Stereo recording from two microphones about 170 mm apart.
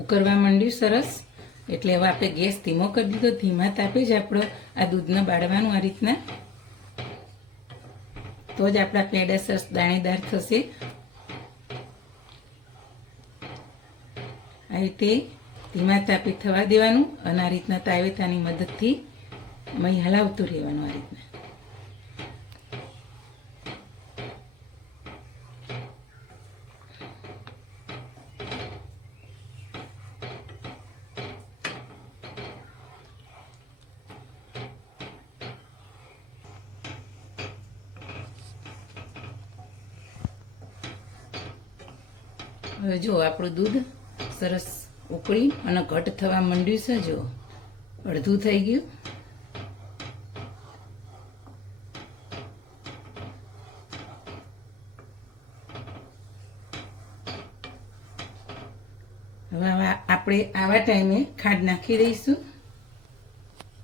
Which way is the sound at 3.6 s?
70° left (ahead or behind).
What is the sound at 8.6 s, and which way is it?
Speech, 90° left.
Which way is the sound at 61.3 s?
70° left (ahead or behind).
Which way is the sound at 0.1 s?
75° left (ahead or behind).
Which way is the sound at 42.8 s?
65° left (ahead or behind).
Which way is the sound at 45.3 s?
60° left (ahead or behind).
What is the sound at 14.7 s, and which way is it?
Speech, 80° left.